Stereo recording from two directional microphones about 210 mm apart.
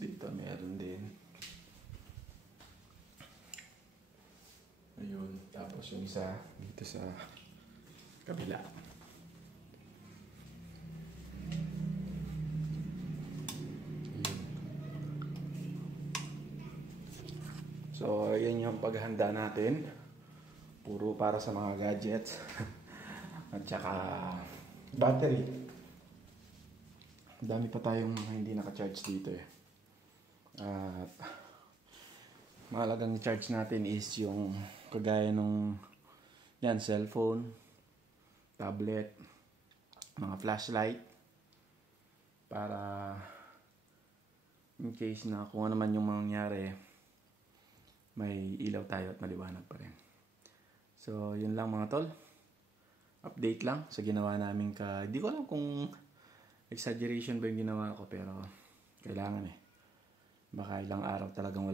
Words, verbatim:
Dito meron din. Ayun. Tapos yung isa dito sa kabila. So, yan yung paghahanda natin. Puro para sa mga gadgets. At saka battery. Dami pa tayong hindi naka-charge dito eh. At mahalagang charge natin is yung kagaya nung yan, cellphone, tablet, mga flashlight. Para in case na kung ano man yung mangyari, may ilaw tayo at maliwanag pa rin. So, yun lang mga tol. Update lang sa ginawa namin ka... Hindi ko alam kung exaggeration ba yung ginawa ko, pero kailangan eh. Baka ilang araw talagang wala.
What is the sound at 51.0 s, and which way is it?
Speech, 15° right (ahead or behind).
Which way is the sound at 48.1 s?
15° right (ahead or behind).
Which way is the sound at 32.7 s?
20° right (ahead or behind).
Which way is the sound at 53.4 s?
10° right (ahead or behind).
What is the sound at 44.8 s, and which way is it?
Speech, 10° right (ahead or behind).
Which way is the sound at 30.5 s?
20° right (ahead or behind).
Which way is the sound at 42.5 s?
10° right (ahead or behind).